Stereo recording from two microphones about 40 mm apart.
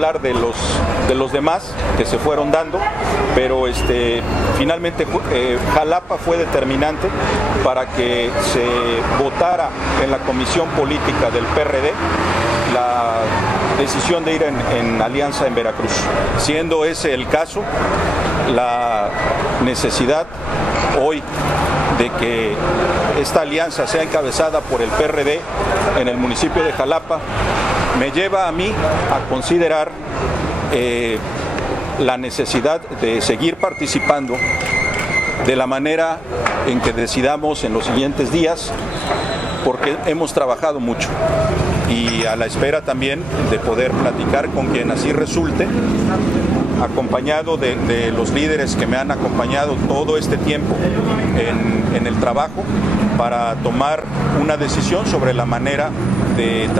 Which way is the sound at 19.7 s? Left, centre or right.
Centre.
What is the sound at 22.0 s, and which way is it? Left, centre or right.
Speech, centre.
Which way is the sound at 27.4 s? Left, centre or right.
Centre.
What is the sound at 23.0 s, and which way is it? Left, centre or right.
Speech, centre.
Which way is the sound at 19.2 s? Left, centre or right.
Centre.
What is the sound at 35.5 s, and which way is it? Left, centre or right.
Speech, centre.